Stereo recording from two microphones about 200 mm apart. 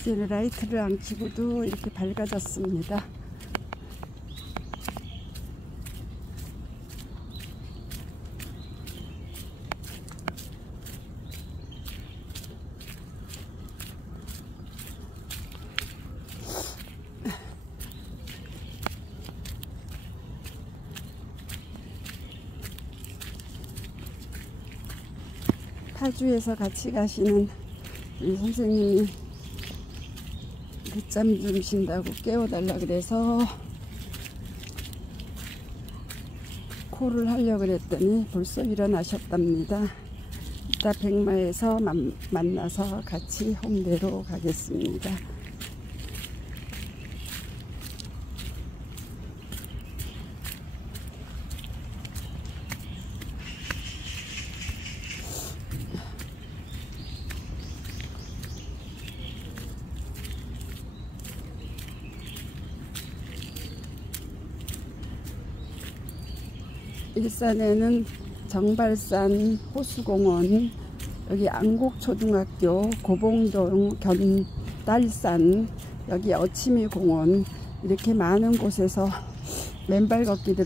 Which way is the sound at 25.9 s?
15° left (ahead or behind).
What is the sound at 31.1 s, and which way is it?
Speech, 10° left (ahead or behind).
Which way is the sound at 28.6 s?
10° left (ahead or behind).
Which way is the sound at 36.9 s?
15° left (ahead or behind).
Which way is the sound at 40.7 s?
10° left (ahead or behind).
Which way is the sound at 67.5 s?
15° left (ahead or behind).